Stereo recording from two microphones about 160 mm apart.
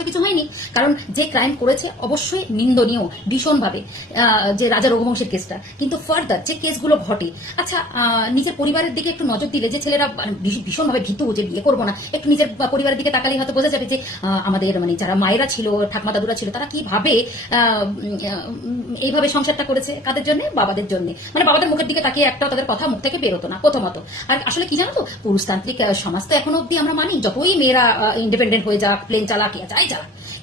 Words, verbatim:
কিছু হয়নি, কারণ যে ক্রাইম করেছে অবশ্যই নিন্দনীয় ভীষণভাবে, যে রাজা রঘুবংশের কেসটা। কিন্তু ফার্দার যে কেসগুলো ঘটে, আচ্ছা নিজের পরিবারের দিকে একটু নজর দিলে, যে ছেলেরা ভীষণভাবে ভীতু যে বিয়ে করবো না, একটু নিজের পরিবারের দিকে তাকালে হয়তো বোঝা যাবে যে আমাদের মানে যারা মায়েরা ছিল, ঠাকমা দাদুরা ছিল, তারা কিভাবে এইভাবে সংসারটা করেছে, কাদের জন্য? বাবাদের জন্য। মানে বাবাদের মুখের দিকে তাকিয়ে একটাও তাদের কথা মুখ থেকে বেরোতো না প্রথমত। আর আসলে কি জানো তো, পুরুষতান্ত্রিক সমাজ তো এখনো অব্দি আমরা মানি, যতই মেয়েরা ইন্ডিপেন্ডেন্ট হয়ে যাক, প্লেন চালাক, চাই চালাক,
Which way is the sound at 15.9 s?
25° left (ahead or behind).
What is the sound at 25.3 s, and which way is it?
A woman's voice, 25° left (ahead or behind).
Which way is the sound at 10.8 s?
30° left (ahead or behind).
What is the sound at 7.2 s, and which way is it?
A woman's voice, 20° left (ahead or behind).